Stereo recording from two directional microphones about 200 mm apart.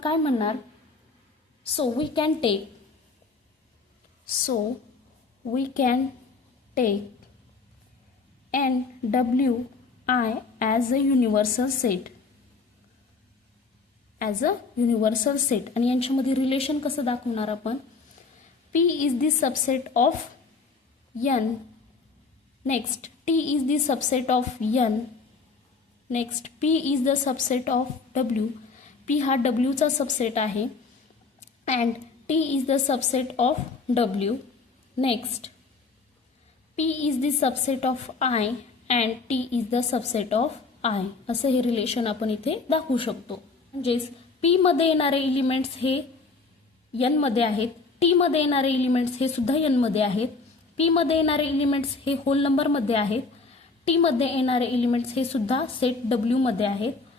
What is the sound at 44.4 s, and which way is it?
A woman's voice, 30° left (ahead or behind).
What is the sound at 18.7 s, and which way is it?
A woman's voice, 40° left (ahead or behind).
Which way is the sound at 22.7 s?
35° left (ahead or behind).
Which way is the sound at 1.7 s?
25° left (ahead or behind).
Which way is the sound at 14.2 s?
45° left (ahead or behind).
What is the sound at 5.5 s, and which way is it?
A woman's voice, 40° left (ahead or behind).